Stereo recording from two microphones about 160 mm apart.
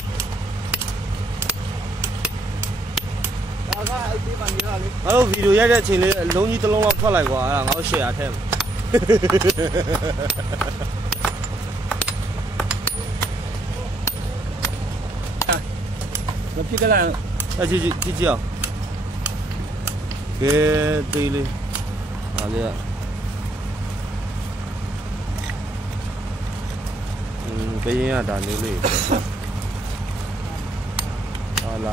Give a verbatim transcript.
ငါတို့ဗီဒီယိုရိုက်တဲ့အချိန်လေးအလုံးကြီးတစ်လုံးလောက်ထွက်လိုက်ကွာအဲ့ဒါငါတို့ share ထည့်မယ်မဖြစ်ကြလားအကြည့်ကြည့်ကြည့်အောင်ကဲတေးလေးဟာလေอืมဘယ်ရင်ကဒါလေးလေးဟာလာ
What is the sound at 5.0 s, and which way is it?
Speech, 15° right (ahead or behind).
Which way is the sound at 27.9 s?
5° right (ahead or behind).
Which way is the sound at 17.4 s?
15° right (ahead or behind).